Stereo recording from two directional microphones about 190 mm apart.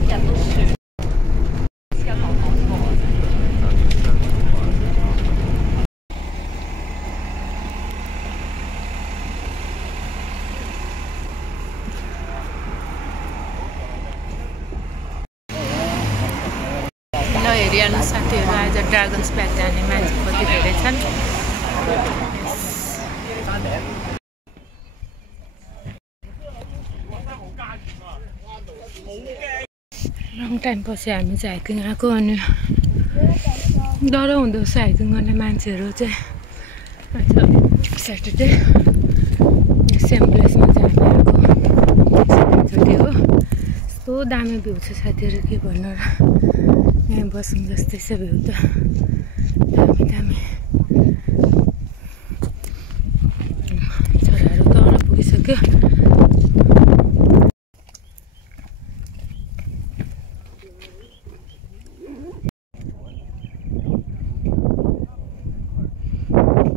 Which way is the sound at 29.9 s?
5° left (ahead or behind).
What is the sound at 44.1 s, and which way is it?
Speech, 5° left (ahead or behind).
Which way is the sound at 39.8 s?
20° left (ahead or behind).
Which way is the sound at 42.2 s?
10° left (ahead or behind).